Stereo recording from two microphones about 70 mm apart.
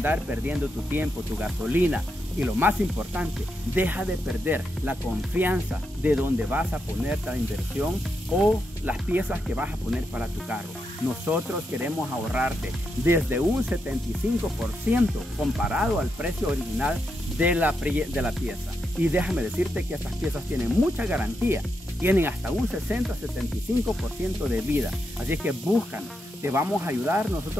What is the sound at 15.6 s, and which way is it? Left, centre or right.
Speech, centre.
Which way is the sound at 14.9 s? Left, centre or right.
Right.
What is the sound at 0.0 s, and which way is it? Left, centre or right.
Speech, right.